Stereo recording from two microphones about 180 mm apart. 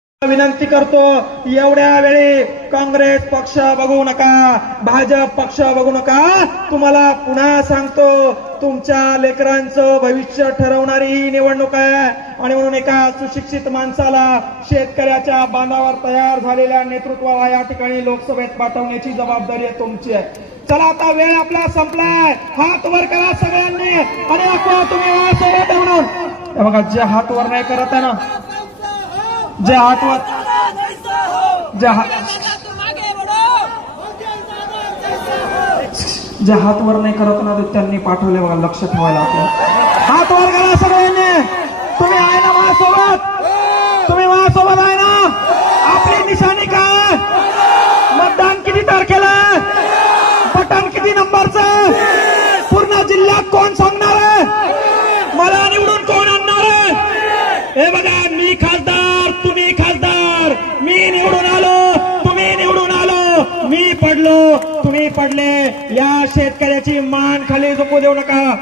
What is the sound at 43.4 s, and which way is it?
Crowd, 60° left (ahead or behind).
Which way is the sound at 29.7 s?
15° right (ahead or behind).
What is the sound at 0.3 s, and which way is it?
A man's voice, 50° right (ahead or behind).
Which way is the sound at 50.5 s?
15° left (ahead or behind).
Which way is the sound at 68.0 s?
40° right (ahead or behind).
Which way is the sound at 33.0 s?
35° left (ahead or behind).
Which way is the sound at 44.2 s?
20° left (ahead or behind).